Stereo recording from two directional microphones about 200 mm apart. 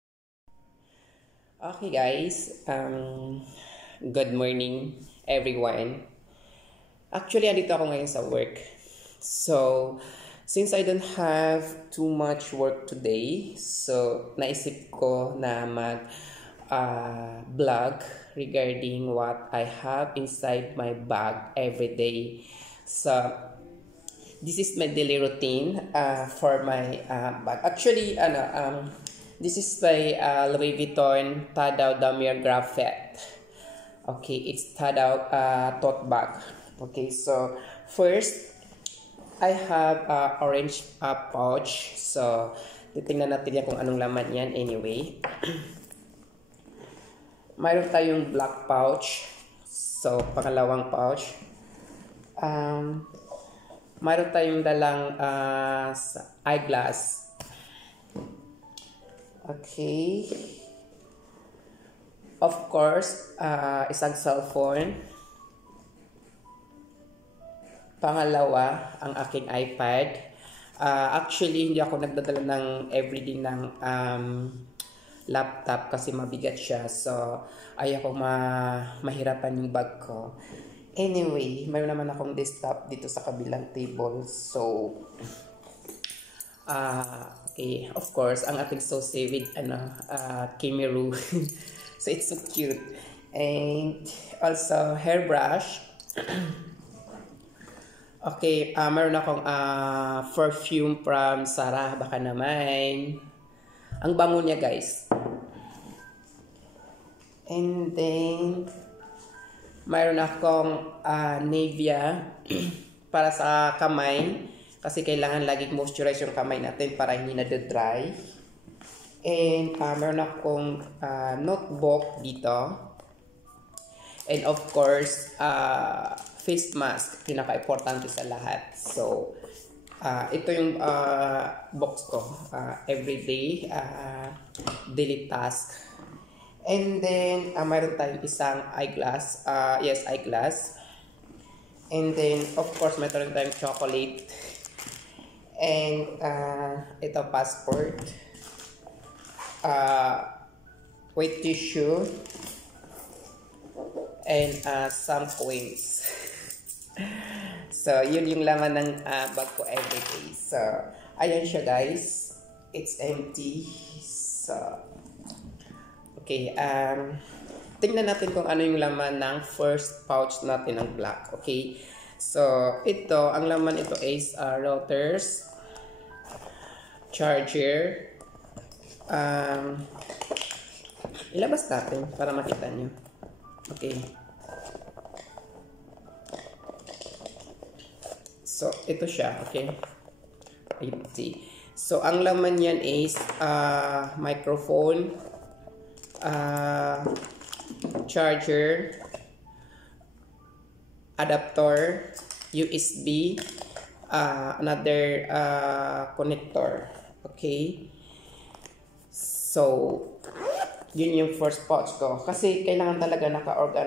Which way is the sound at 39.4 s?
5° left (ahead or behind).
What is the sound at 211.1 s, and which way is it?
Speech, centre (ahead or behind).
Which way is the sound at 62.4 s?
5° left (ahead or behind).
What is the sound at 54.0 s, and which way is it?
Speech, 5° left (ahead or behind).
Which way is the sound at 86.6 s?
Centre (ahead or behind).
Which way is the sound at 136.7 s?
5° right (ahead or behind).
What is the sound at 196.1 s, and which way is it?
Speech, centre (ahead or behind).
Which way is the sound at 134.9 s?
Centre (ahead or behind).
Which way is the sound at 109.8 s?
5° left (ahead or behind).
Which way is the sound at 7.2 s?
30° right (ahead or behind).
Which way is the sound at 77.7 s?
5° left (ahead or behind).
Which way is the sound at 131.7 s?
25° left (ahead or behind).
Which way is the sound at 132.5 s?
Centre (ahead or behind).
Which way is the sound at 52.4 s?
Centre (ahead or behind).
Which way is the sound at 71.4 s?
Centre (ahead or behind).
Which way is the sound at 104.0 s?
5° right (ahead or behind).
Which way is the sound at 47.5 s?
5° left (ahead or behind).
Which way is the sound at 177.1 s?
5° right (ahead or behind).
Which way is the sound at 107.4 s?
5° left (ahead or behind).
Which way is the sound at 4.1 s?
30° right (ahead or behind).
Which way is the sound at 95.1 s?
Centre (ahead or behind).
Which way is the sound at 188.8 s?
Centre (ahead or behind).